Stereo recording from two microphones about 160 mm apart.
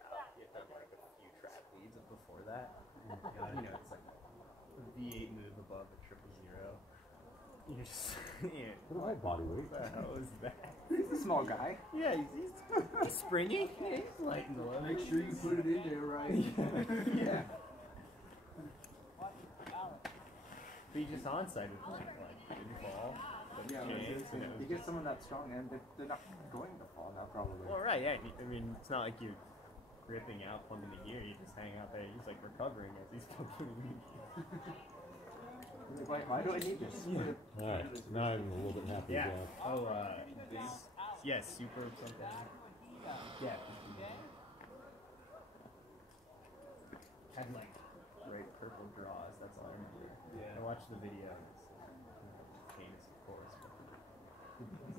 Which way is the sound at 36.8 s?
40° left (ahead or behind).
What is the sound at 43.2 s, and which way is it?
Speech, 30° right (ahead or behind).